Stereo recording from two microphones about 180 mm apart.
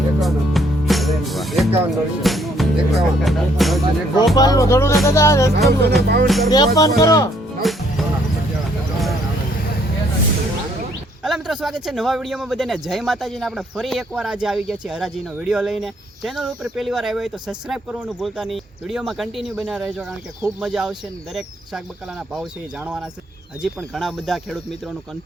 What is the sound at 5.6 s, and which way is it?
Music, 60° right (ahead or behind).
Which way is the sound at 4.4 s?
20° left (ahead or behind).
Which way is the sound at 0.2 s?
Centre (ahead or behind).